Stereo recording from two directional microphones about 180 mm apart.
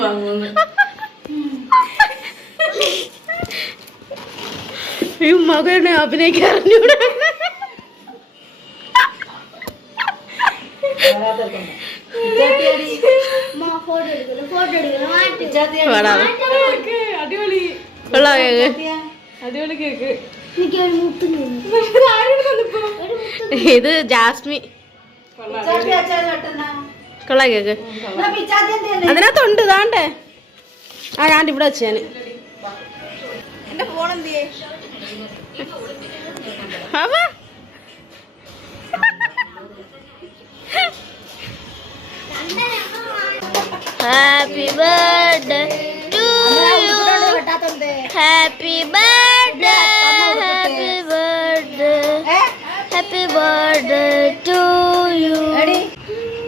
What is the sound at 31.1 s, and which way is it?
A woman's voice, 15° right (ahead or behind).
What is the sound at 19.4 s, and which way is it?
A woman's voice, 5° left (ahead or behind).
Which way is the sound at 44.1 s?
5° right (ahead or behind).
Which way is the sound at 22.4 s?
Centre (ahead or behind).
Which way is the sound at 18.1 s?
Centre (ahead or behind).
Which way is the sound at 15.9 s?
Centre (ahead or behind).